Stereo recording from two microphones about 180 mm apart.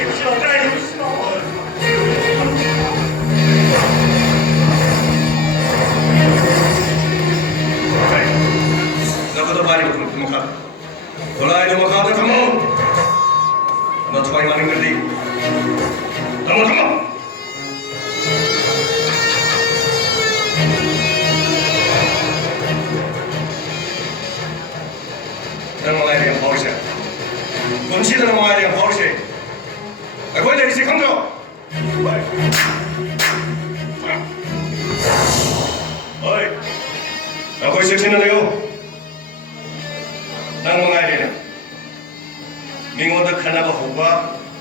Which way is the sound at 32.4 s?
60° left (ahead or behind).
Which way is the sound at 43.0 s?
55° left (ahead or behind).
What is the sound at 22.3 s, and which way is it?
Music, 60° left (ahead or behind).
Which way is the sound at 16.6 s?
60° left (ahead or behind).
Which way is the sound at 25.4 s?
60° left (ahead or behind).